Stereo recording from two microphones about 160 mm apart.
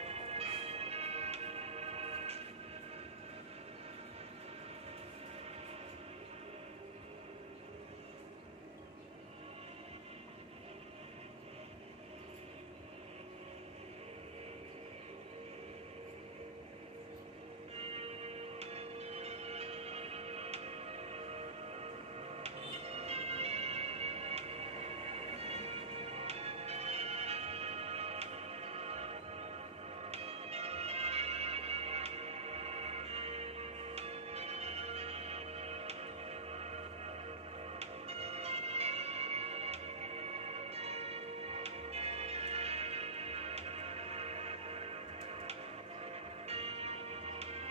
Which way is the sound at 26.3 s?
40° right (ahead or behind).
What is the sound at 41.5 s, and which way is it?
Music, 40° right (ahead or behind).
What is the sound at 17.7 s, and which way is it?
Music, 40° right (ahead or behind).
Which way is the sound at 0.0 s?
40° right (ahead or behind).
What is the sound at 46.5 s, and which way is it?
Church bell, 40° right (ahead or behind).